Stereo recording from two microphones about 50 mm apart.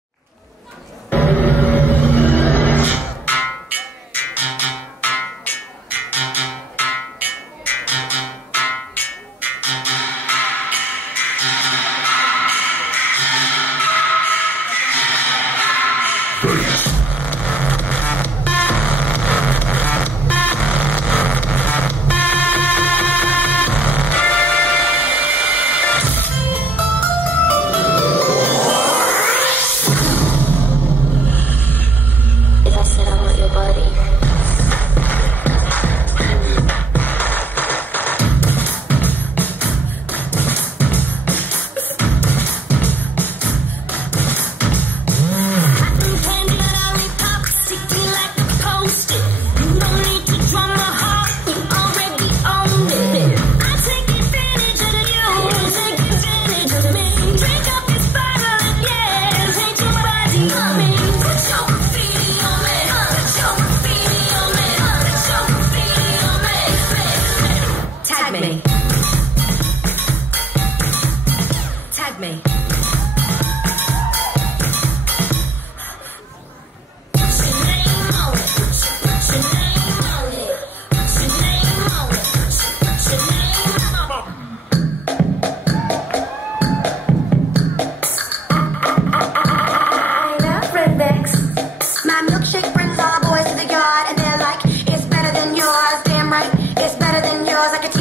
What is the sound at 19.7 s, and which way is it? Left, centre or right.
Vehicle, left.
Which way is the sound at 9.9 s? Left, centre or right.
Left.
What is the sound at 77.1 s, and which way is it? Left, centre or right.
Music, left.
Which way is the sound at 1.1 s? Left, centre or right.
Left.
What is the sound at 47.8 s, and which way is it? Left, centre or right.
Music, left.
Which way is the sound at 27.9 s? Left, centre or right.
Left.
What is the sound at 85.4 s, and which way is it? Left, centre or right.
Music, left.